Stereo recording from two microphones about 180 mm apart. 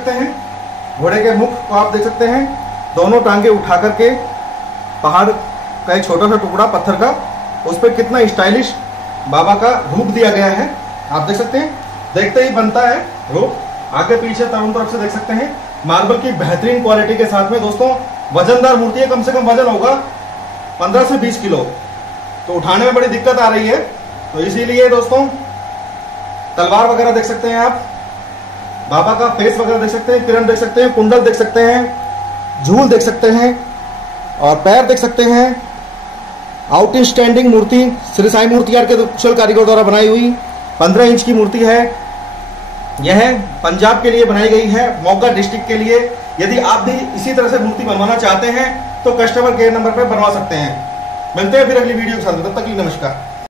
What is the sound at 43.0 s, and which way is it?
A man's voice, 5° right (ahead or behind).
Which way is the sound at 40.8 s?
10° right (ahead or behind).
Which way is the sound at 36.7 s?
30° right (ahead or behind).